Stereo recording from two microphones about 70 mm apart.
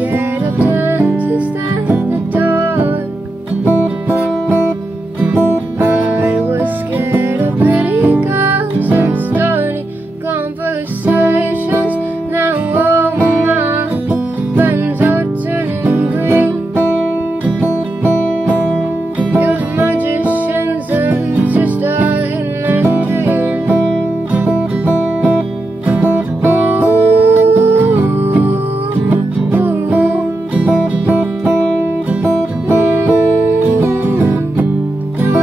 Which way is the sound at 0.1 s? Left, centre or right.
Right.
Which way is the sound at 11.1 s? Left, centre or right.
Right.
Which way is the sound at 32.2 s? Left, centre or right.
Right.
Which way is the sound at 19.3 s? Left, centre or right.
Right.